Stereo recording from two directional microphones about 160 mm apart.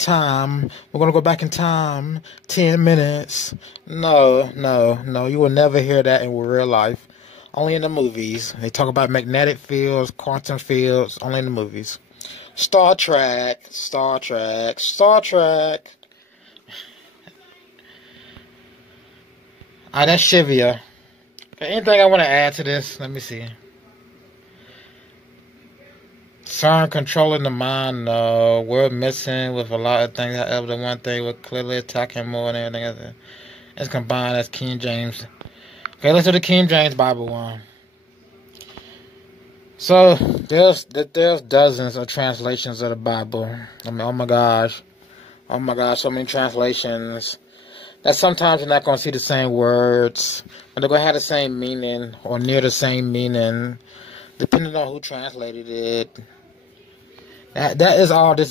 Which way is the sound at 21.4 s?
5° left (ahead or behind).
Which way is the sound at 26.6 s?
10° left (ahead or behind).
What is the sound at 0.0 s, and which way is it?
Speech, 40° left (ahead or behind).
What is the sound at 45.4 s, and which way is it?
Speech, 40° left (ahead or behind).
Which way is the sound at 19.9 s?
Centre (ahead or behind).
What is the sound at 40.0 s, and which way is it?
Speech, 25° left (ahead or behind).